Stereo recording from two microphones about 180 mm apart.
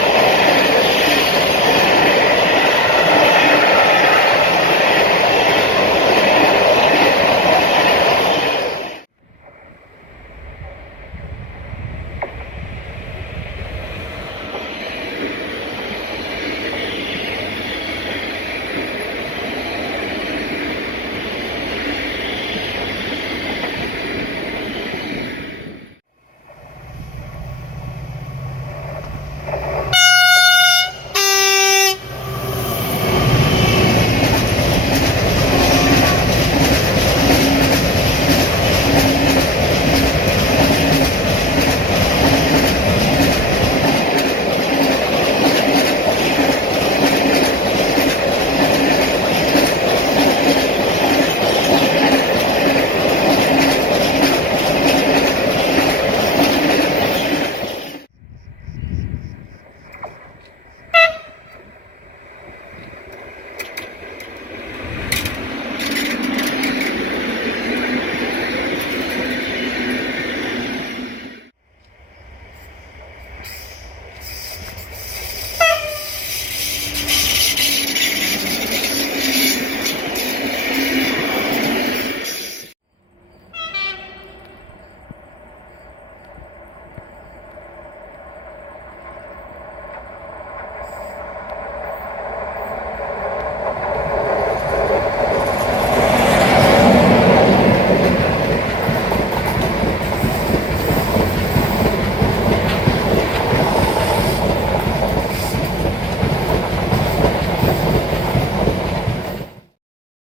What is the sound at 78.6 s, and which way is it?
Vehicle, 65° right (ahead or behind).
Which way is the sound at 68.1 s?
60° right (ahead or behind).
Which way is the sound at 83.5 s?
25° right (ahead or behind).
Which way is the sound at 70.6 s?
70° right (ahead or behind).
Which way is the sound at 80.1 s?
55° right (ahead or behind).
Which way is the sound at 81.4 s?
40° right (ahead or behind).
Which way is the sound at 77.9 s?
90° right.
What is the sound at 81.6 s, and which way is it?
Train, 60° right (ahead or behind).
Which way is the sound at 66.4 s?
80° right.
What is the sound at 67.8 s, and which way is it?
Train, 70° right (ahead or behind).